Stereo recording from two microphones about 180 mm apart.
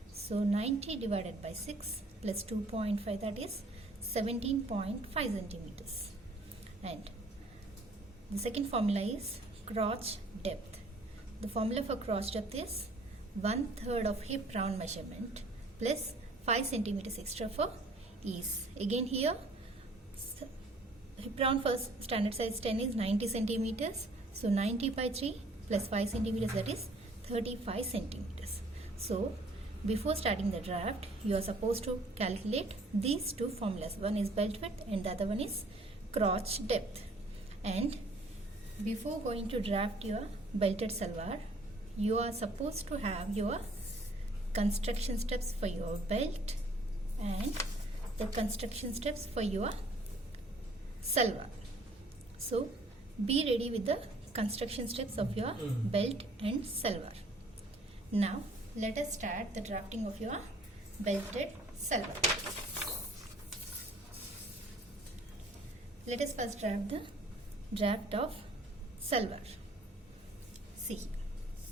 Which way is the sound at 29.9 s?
35° right (ahead or behind).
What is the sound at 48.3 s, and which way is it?
A woman's voice, 35° right (ahead or behind).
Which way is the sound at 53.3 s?
35° right (ahead or behind).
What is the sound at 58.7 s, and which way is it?
A woman's voice, 40° right (ahead or behind).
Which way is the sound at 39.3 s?
30° right (ahead or behind).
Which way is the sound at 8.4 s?
35° right (ahead or behind).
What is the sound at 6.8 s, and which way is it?
A woman's voice, 35° right (ahead or behind).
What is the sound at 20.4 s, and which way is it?
A woman's voice, 30° right (ahead or behind).